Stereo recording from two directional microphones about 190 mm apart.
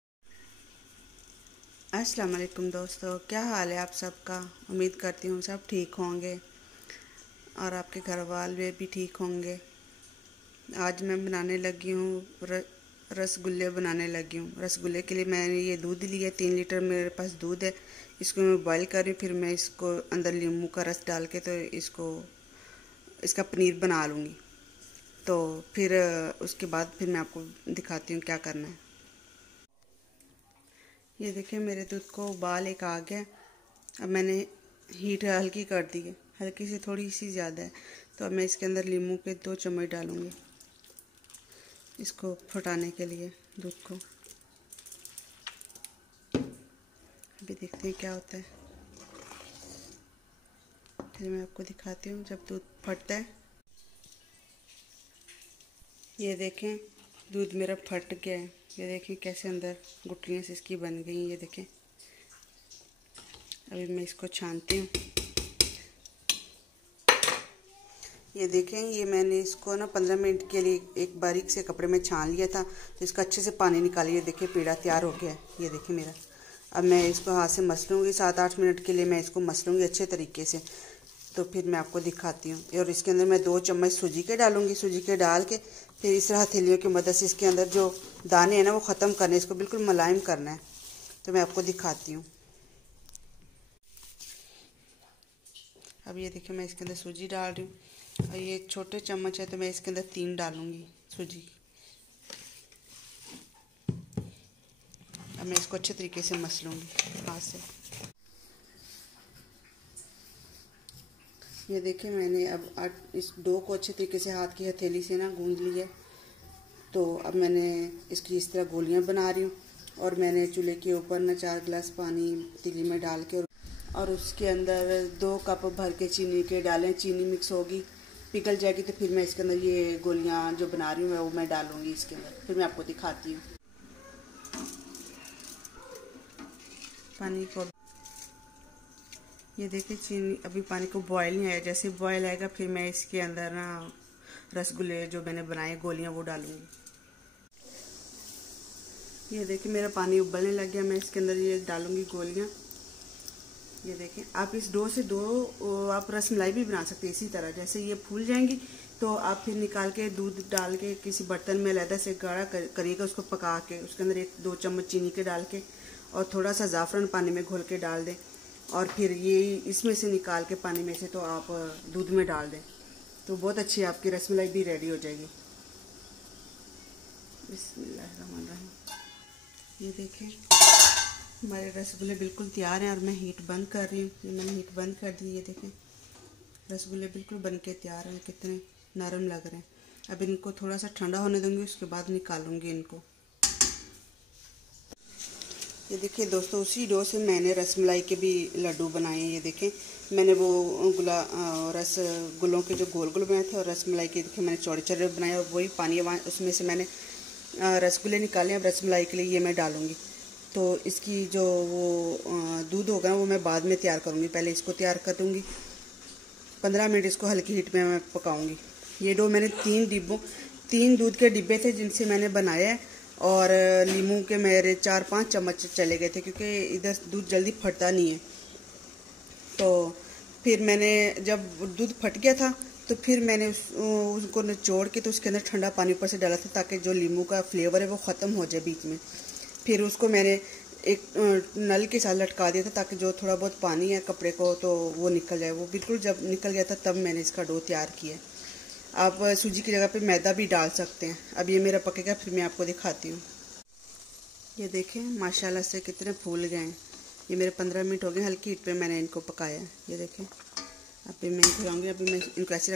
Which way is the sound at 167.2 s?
Centre (ahead or behind).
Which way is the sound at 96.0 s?
Centre (ahead or behind).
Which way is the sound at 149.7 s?
5° right (ahead or behind).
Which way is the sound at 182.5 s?
45° left (ahead or behind).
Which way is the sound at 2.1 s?
5° left (ahead or behind).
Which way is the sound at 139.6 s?
10° right (ahead or behind).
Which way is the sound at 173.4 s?
10° right (ahead or behind).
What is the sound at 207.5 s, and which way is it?
Speech, 10° right (ahead or behind).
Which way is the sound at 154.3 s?
5° right (ahead or behind).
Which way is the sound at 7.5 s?
Centre (ahead or behind).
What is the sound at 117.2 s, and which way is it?
Speech, 25° right (ahead or behind).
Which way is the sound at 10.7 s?
Centre (ahead or behind).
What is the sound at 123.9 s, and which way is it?
Speech, 20° left (ahead or behind).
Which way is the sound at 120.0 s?
20° right (ahead or behind).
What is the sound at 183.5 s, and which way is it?
Speech, 35° left (ahead or behind).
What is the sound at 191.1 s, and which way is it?
Speech, 45° left (ahead or behind).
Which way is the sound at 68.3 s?
5° left (ahead or behind).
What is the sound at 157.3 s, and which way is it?
Speech, 15° right (ahead or behind).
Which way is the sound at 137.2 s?
5° right (ahead or behind).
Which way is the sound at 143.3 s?
5° right (ahead or behind).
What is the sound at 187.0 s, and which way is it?
Speech, 35° left (ahead or behind).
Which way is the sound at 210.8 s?
15° right (ahead or behind).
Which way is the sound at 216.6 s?
20° right (ahead or behind).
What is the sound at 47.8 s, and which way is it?
Speech, 5° right (ahead or behind).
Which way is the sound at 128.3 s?
20° left (ahead or behind).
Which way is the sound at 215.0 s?
15° right (ahead or behind).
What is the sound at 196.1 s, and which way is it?
Speech, 15° right (ahead or behind).